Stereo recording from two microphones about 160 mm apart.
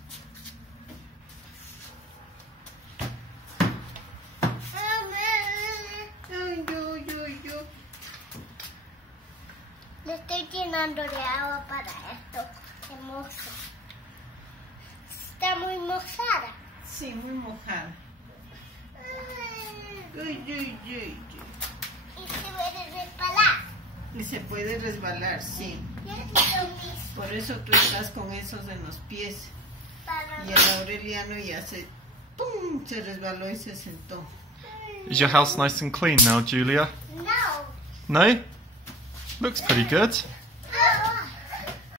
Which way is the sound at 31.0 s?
50° right (ahead or behind).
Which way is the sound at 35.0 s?
5° left (ahead or behind).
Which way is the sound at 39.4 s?
Centre (ahead or behind).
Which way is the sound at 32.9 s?
45° right (ahead or behind).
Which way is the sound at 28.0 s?
50° right (ahead or behind).